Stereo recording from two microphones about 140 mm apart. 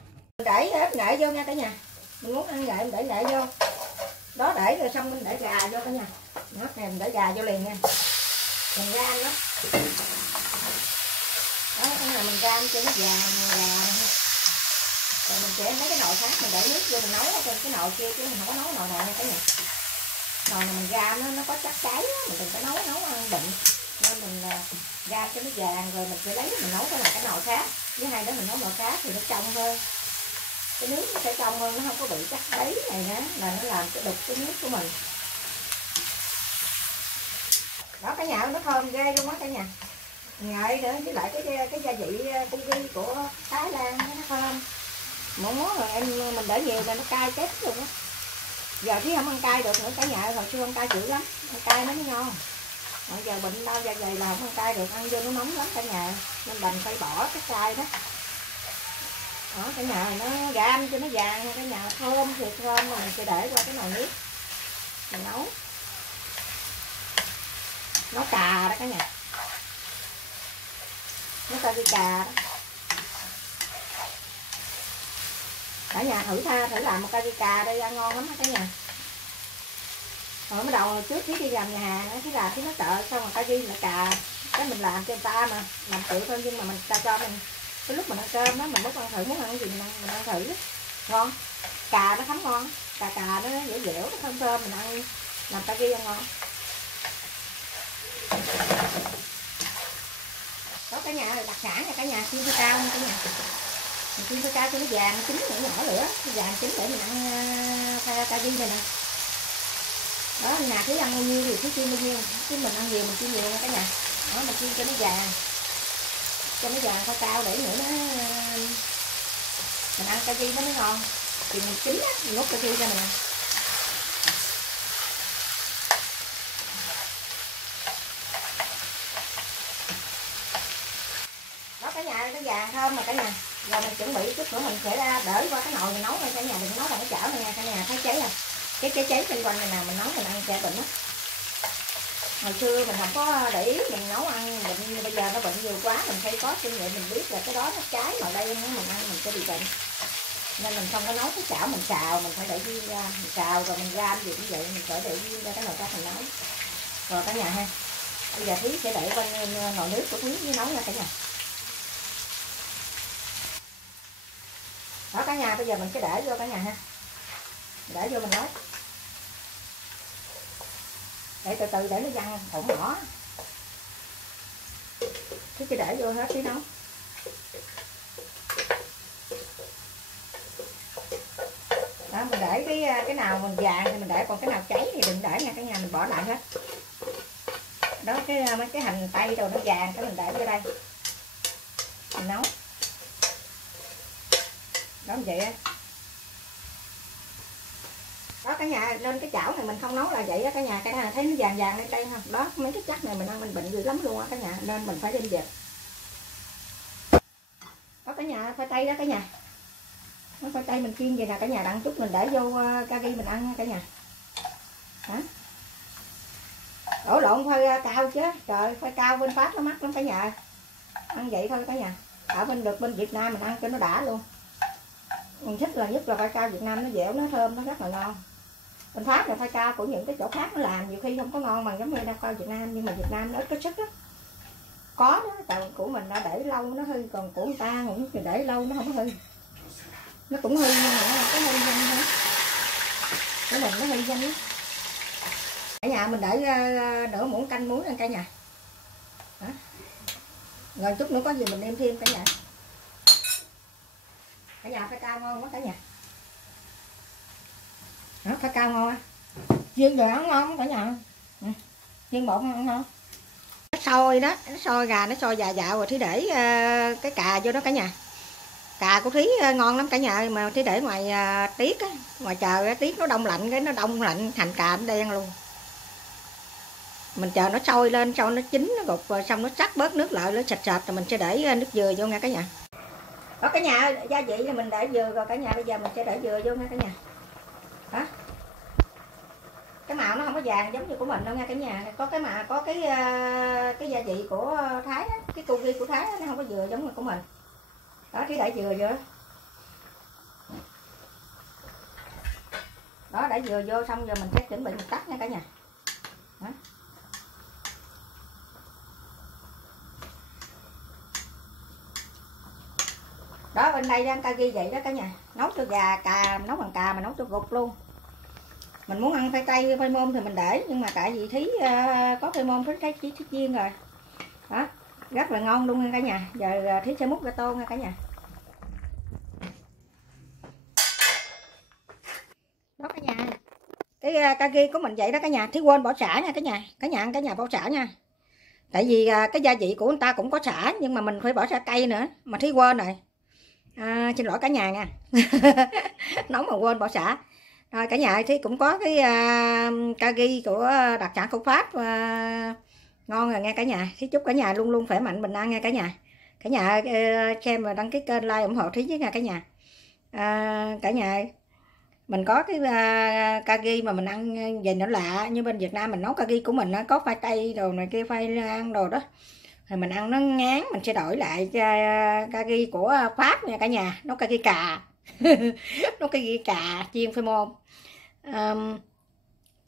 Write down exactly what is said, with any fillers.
Để ớt nghệ vô nha cả nhà. Mình muốn ăn nghệ mình để nghệ vô. Đó để rồi xong mình để gà vô cả nhà. Đó này mình để gà vô liền nha. Mình ra ăn đó. Đó cái này mình ra ăn cho nó vàng gà. Rồi mình sẽ mấy cái nồi khác mình để nước vô mình nấu ở trên cái nồi kia chứ mình không có nấu nồi này nha cả nhà. Nồi này mình ra nó nó có chắc cháy đó. Mình đừng có nấu nấu ăn định. Nên mình ra cho nó vàng rồi mình sẽ lấy mình nấu cái là cái nồi khác. Với hai đó mình nấu nồi khác thì nó trong hơn. Cái nước nó sẽ trong hơn, nó không có bị chắc đấy này nữa là nó làm cái đục cái nước của mình. Đó cả nhà nó thơm ghê luôn á cả nhà. Nghệ nữa với lại cái cái gia vị cung của Thái Lan nó thơm. Mỗi món rồi em mình để nhiều là nó cay chết luôn á. Giờ thì không ăn cay được nữa cả nhà, hồi xưa ăn cay dữ lắm, ăn cay nó mới ngon. Bây giờ bệnh đau dạ dày là không ăn cay được, ăn vô nó nóng lắm cả nhà, nên đành phải bỏ cái cay đó. Đó cả nhà nó gam cho nó vàng cả nhà, thơm thiệt thơm mà mình sẽ để qua cái nồi nước mình nấu. Nấu cà đó cả nhà. Nấu cà ri cà đó. Cả nhà thử tha thử làm một cà ri cà đây ăn ngon lắm đó cả nhà. Hồi mới đầu trước khi đi làm nhà hàng cái làm cái nó sợ xong rồi cà ri là cà cái mình làm cho người ta mà làm tự thôi, nhưng mà mình ta cho mình cái lúc mình ăn cơm đó mình muốn ăn thử, muốn ăn gì mình ăn, mình ăn thử ngon. Cà nó thấm ngon, cà cà nó dẻo dẻo nó thơm thơm, mình ăn làm cà ri ăn ngon. Đó cả nhà đặc sản nha cả nhà, xiên thua cao nha cả nhà. Mình xiên thua cao cho nó vàng chín nữa, nhỏ lửa vàng chín để mình ăn cà ri này nè. Đó nhà cứ ăn bao nhiêu thì cứ chiên bao nhiêu, chứ mình ăn nhiều mình chiên nhiều nha cả nhà. Đó mình chiên cho nó vàng, cho nó vàng cao cao để nữa nó mình ăn cà ri nó mới ngon. Thì mình chín á, mình nút cà ri ra mình ăn. Đó cả nhà nó vàng thơm mà cả nhà. Rồi mình chuẩn bị chút nữa mình sẽ ra để qua cái nồi mình nấu nha cả nhà, đừng nấu bằng cái chảo này nha cả nhà, thấy cháy à. Cái cháy cháy xung quanh này nào mình nấu mình ăn sẽ bệnh á. Hồi xưa mình không có để ý mình nấu ăn bệnh, bây giờ nó bệnh nhiều quá mình phải có kinh nghiệm, mình biết là cái đó nó cháy mà đây nó mình ăn mình sẽ bị bệnh. Nên mình không có nấu cái chảo mình xào, mình phải để riêng ra, mình xào rồi mình ram gì cũng vậy, mình phải để riêng ra cái nồi khác mình nấu. Rồi cả nhà ha. Bây giờ Thúy sẽ để bên nồi nước của Thúy với nấu nha cả nhà. Đó cả nhà, bây giờ mình sẽ để vô cả nhà ha. Để vô mình nấu. Để từ từ để nó văng thủng nhỏ. Chứ chỉ để vô hết tí nấu. Đó mình để cái cái nào mình vàng thì mình để, còn cái nào cháy thì đừng để nha cả nhà, mình bỏ lại hết. Đó cái mấy cái hành tây đồ nó vàng cái mình để vô đây. Mình nấu. Đó vậy á. Đó cả nhà, lên cái chảo này mình không nấu là vậy đó cả nhà. Cả nhà thấy nó vàng vàng lên đây không? Đó mấy cái chắc này mình ăn mình bệnh dữ lắm luôn á cả nhà, nên mình phải đem dẹp. Đó cả nhà, khoai tây đó cả nhà. Khoai tây mình chiên vậy nè cả nhà, đặng chút mình để vô cà ri mình ăn nha cả nhà. Hả? Đổ lộn khoai cao chứ. Trời, khoai cao bên Pháp nó mắc lắm cả nhà. Ăn vậy thôi cả nhà. Ở bên được bên Việt Nam mình ăn cho nó đã luôn. Mình thích là nhất là khoai cao Việt Nam, nó dẻo, nó thơm, nó rất là ngon. Bên Pháp là khoai cao của những cái chỗ khác nó làm nhiều khi không có ngon bằng giống như khoai cao Việt Nam, nhưng mà Việt Nam nó ít có sức lắm. Có đó, tại của mình đã để lâu nó hư, còn của người ta cũng để lâu nó không có hư. Nó cũng hư nhưng mà nó không có hư nhanh thôi. Của mình nó hư nhanh lắm. Cả nhà mình để nửa muỗng canh muối lên cả nhà. Đó. Rồi chút nữa có gì mình nêm thêm cả nhà. Cả nhà khoai cao ngon quá cả nhà. Đó, khoai cao ngon á. Chiên rồi ăn ngon cả nhà. Ừ. Chiên bột ăn ngon. Nó sôi đó, nó sôi gà nó sôi già dạo rồi Thí để uh, cái cà vô đó cả nhà. Cà của Thí uh, ngon lắm cả nhà, mà Thí để ngoài uh, tiết á, ngoài chờ á, tiết nó đông lạnh cái nó đông lạnh thành cà nó đen luôn. Mình chờ nó sôi lên, sôi nó chín nó gục rồi xong nó sắc bớt nước lại, nó sạch sạch rồi mình sẽ để nước dừa vô nha cả nhà. Đó cả nhà, gia vị mình để dừa rồi cả nhà, bây giờ mình sẽ để dừa vô nha cả nhà. Đó. Cái màu nó không có vàng giống như của mình đâu nha cả nhà. Có cái mà có cái cái gia vị của Thái á, cái cu ghi của Thái á, nó không có dừa giống như của mình. Đó, Thí để dừa vô. Đó, để dừa vô xong giờ mình sẽ chuẩn bị mình tắt nha cả nhà. Đó. Đó, bên đây đang cà ri vậy đó cả nhà. Nấu cho gà, cà, nấu bằng cà mà nấu cho gục luôn. Mình muốn ăn khoai tây, khoai môn thì mình để, nhưng mà tại vì Thí uh, có khoai môn Thí thấy chỉ thích chiên rồi. Đó, rất là ngon luôn nha cả nhà. Giờ Thí sẽ múc ra tô nha cả nhà. Đó cả nhà. Cái uh, cà ri của mình vậy đó cả nhà. Thí quên bỏ sả nha cả nhà. Cả nhà ăn cả nhà bỏ sả nha. Tại vì uh, cái gia vị của người ta cũng có sả, nhưng mà mình phải bỏ ra cây nữa. Mà Thí quên rồi. À, xin lỗi cả nhà nha. Nấu mà quên bỏ sả. Rồi cả nhà thì cũng có cái uh, cà ri của đặc sản của Pháp uh, ngon rồi nghe cả nhà. Thì chúc cả nhà luôn luôn khỏe mạnh bình an nghe cả nhà. Cả nhà uh, xem và đăng ký kênh, like ủng hộ Thí với nha cả nhà. Uh, cả nhà mình có cái uh, cà ri mà mình ăn về nó lạ, như bên Việt Nam mình nấu cà ri của mình nó có khoai tây đồ này kia, khoai lang đồ đó. Rồi mình ăn nó ngán, mình sẽ đổi lại uh, cà ri của Pháp nha cả nhà, nấu cà ri cà. Nấu cà ri cà chiên phai môn. Um,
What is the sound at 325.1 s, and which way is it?
A woman's voice, 60° right (ahead or behind).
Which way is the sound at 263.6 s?
5° right (ahead or behind).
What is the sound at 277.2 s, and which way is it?
A woman's voice, 15° right (ahead or behind).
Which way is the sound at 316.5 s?
50° right (ahead or behind).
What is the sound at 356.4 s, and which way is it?
A woman's voice, 5° right (ahead or behind).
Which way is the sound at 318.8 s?
70° right (ahead or behind).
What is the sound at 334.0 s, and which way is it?
Speech, 10° right (ahead or behind).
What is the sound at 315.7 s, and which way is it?
A woman's voice, 65° right (ahead or behind).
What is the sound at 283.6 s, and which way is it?
A woman's voice, 50° right (ahead or behind).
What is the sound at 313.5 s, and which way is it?
A woman's voice, 40° right (ahead or behind).